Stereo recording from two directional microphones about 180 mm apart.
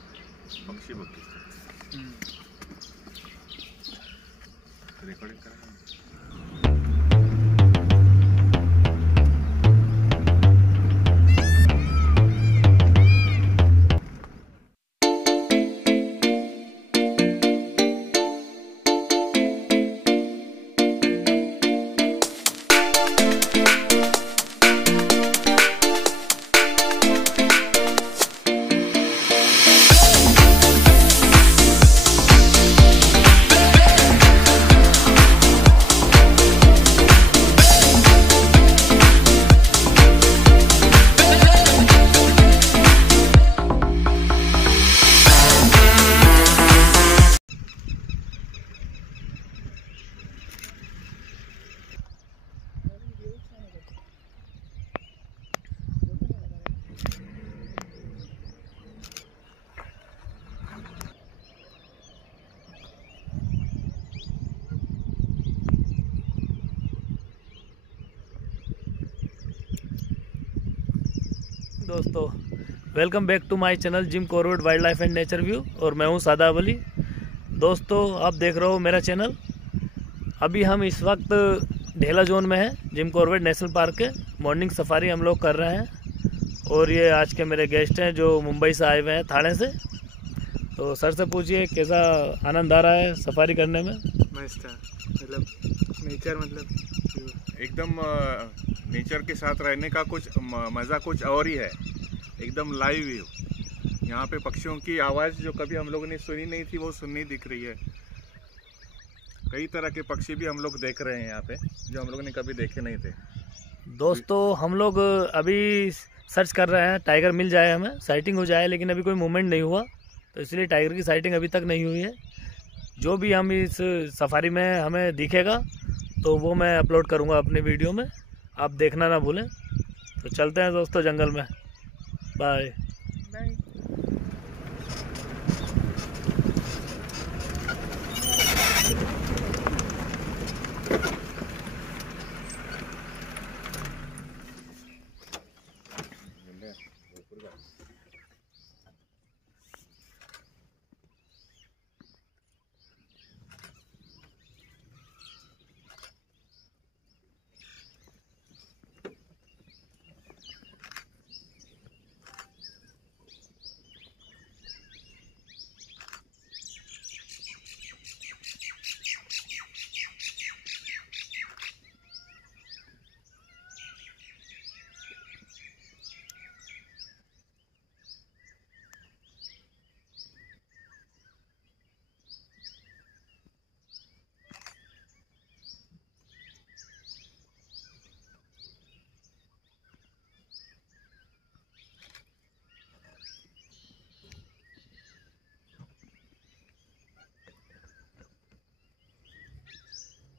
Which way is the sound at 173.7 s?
65° right (ahead or behind).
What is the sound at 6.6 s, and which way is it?
Music, centre (ahead or behind).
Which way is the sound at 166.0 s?
20° right (ahead or behind).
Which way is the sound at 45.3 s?
Centre (ahead or behind).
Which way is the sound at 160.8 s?
20° right (ahead or behind).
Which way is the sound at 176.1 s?
65° right (ahead or behind).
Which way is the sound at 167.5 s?
45° left (ahead or behind).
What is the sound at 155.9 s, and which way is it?
Patter, 25° left (ahead or behind).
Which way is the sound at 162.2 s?
25° right (ahead or behind).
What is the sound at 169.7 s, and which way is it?
Squawk, 45° right (ahead or behind).